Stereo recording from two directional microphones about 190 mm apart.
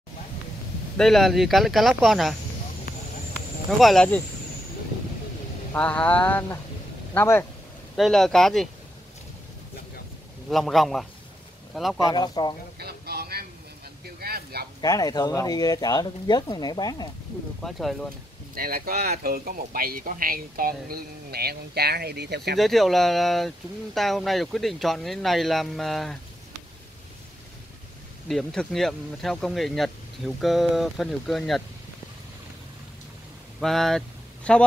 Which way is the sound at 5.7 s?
5° left (ahead or behind).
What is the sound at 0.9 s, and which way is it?
Speech, centre (ahead or behind).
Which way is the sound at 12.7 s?
55° right (ahead or behind).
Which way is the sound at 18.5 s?
50° right (ahead or behind).